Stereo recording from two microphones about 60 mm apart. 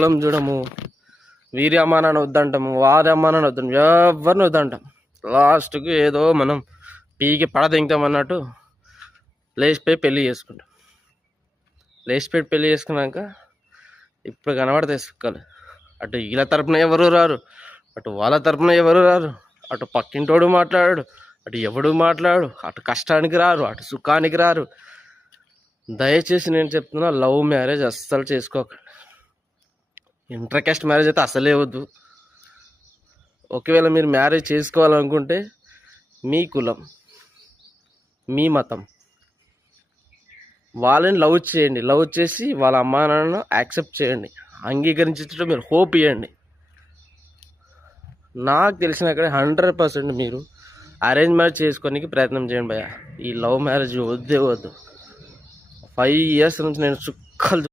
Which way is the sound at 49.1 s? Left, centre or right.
Right.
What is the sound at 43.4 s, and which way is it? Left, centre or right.
Speech, right.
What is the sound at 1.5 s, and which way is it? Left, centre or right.
A man's voice, right.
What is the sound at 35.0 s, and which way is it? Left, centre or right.
Speech, right.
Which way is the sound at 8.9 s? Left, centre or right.
Centre.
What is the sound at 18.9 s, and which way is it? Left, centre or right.
Speech, centre.